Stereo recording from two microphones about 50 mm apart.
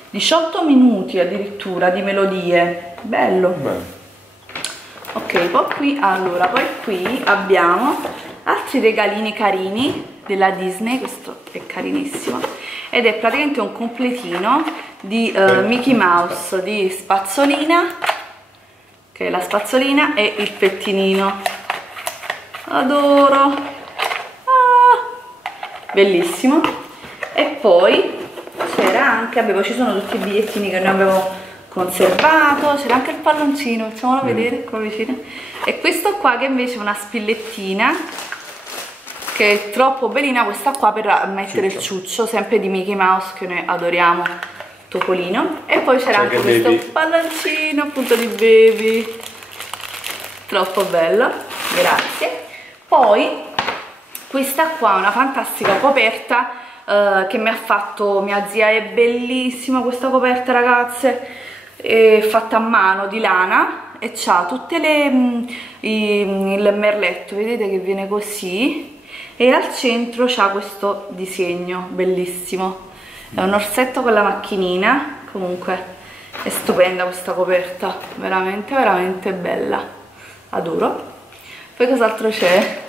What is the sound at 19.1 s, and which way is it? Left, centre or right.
Speech, centre.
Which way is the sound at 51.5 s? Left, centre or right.
Centre.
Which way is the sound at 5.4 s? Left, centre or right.
Centre.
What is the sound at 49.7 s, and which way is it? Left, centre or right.
Crumpling, centre.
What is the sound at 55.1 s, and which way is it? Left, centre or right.
Speech, centre.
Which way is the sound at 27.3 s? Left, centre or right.
Centre.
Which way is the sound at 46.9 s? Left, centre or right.
Centre.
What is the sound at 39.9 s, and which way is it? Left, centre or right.
A woman's voice, right.